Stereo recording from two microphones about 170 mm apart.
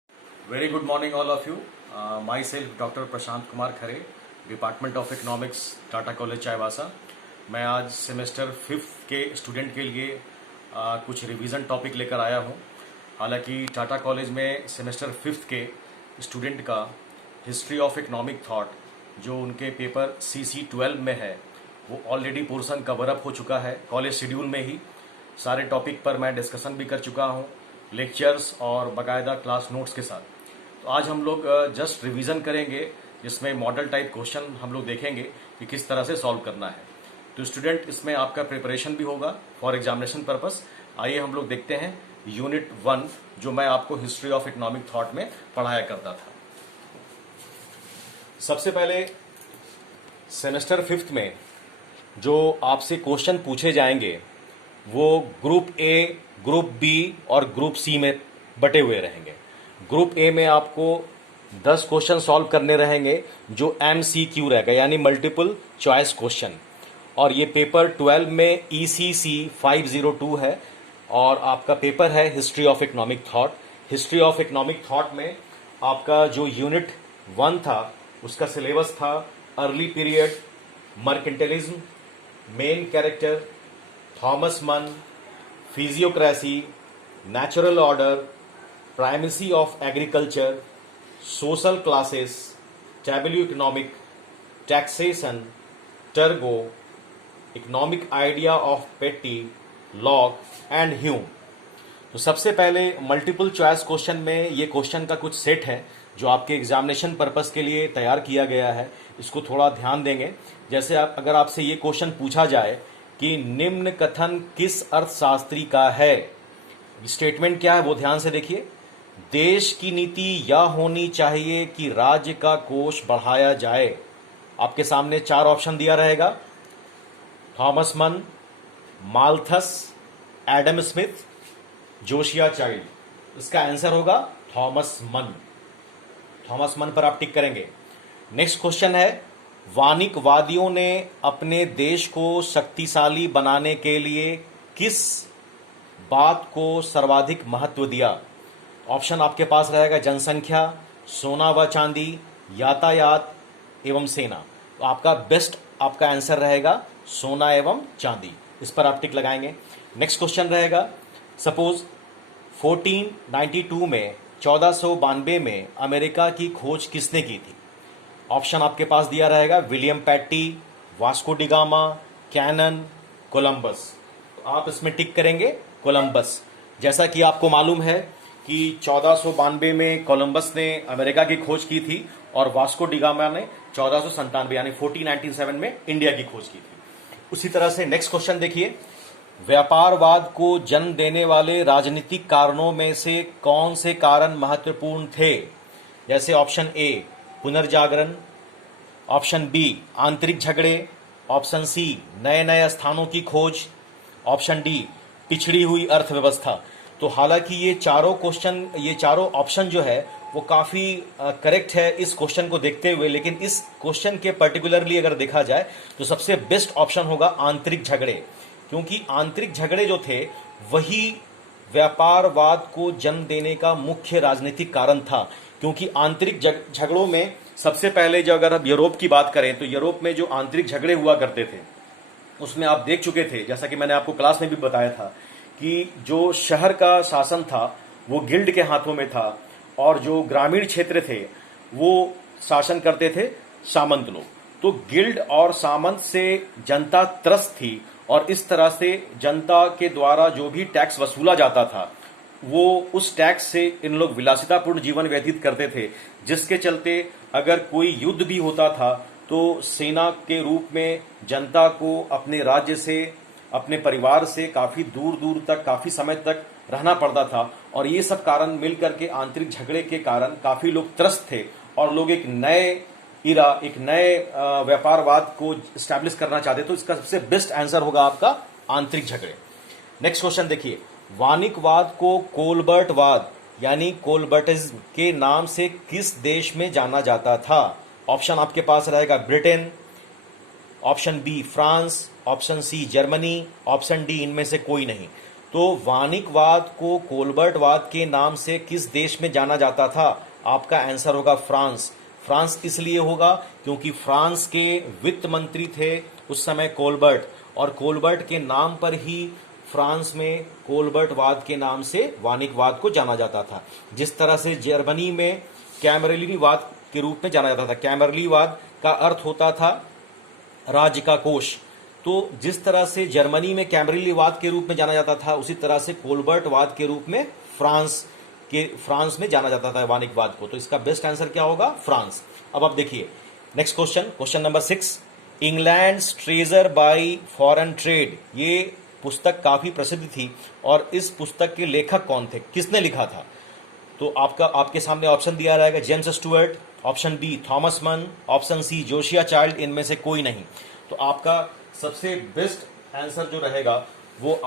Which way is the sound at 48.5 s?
30° left (ahead or behind).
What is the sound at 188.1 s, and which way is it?
Speech, 25° left (ahead or behind).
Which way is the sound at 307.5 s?
35° left (ahead or behind).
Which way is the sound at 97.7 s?
35° left (ahead or behind).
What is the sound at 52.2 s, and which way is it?
A man's voice, 25° left (ahead or behind).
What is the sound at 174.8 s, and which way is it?
A man's voice, 40° left (ahead or behind).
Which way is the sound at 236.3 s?
10° left (ahead or behind).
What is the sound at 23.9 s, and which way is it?
Speech, 5° left (ahead or behind).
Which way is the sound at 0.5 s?
15° left (ahead or behind).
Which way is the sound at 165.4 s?
40° left (ahead or behind).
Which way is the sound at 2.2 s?
15° left (ahead or behind).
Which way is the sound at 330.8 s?
40° left (ahead or behind).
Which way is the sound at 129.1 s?
40° left (ahead or behind).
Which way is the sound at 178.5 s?
35° left (ahead or behind).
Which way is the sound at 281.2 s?
35° left (ahead or behind).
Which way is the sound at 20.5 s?
5° left (ahead or behind).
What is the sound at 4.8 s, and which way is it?
Speech, 10° left (ahead or behind).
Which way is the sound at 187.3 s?
15° left (ahead or behind).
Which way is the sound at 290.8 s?
40° left (ahead or behind).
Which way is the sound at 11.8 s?
10° left (ahead or behind).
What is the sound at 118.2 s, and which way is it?
Speech, 35° left (ahead or behind).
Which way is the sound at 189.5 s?
35° left (ahead or behind).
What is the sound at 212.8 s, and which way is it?
Speech, 35° left (ahead or behind).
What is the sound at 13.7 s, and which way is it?
Speech, 5° left (ahead or behind).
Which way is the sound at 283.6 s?
45° left (ahead or behind).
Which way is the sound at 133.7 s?
40° left (ahead or behind).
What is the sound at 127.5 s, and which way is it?
Speech, 35° left (ahead or behind).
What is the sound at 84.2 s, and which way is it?
Speech, 30° left (ahead or behind).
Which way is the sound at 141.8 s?
40° left (ahead or behind).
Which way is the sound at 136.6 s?
40° left (ahead or behind).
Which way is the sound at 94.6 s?
35° left (ahead or behind).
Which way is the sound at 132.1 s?
45° left (ahead or behind).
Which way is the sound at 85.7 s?
30° left (ahead or behind).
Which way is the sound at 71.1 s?
35° left (ahead or behind).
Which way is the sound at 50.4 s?
25° left (ahead or behind).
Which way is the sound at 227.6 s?
10° left (ahead or behind).